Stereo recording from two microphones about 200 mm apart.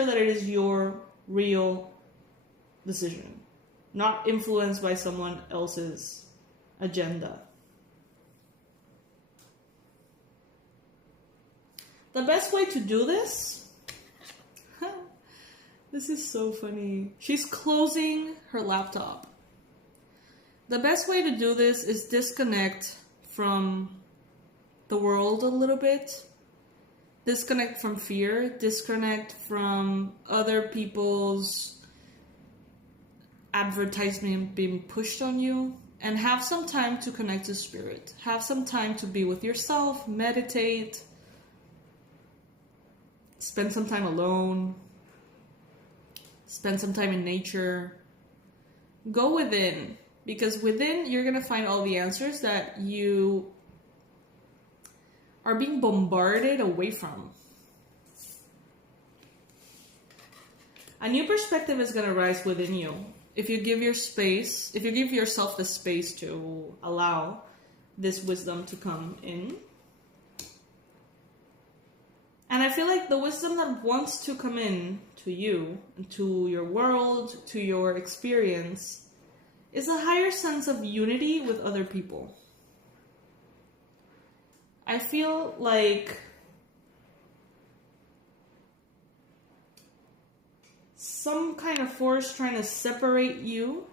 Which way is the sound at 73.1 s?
40° right (ahead or behind).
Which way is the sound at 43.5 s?
40° right (ahead or behind).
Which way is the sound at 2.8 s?
45° right (ahead or behind).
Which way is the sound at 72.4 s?
40° right (ahead or behind).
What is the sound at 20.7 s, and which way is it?
A woman's voice, 45° right (ahead or behind).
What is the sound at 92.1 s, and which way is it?
Speech, 40° right (ahead or behind).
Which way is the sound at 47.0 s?
45° right (ahead or behind).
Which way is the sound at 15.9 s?
40° right (ahead or behind).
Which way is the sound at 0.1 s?
40° right (ahead or behind).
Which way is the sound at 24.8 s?
40° right (ahead or behind).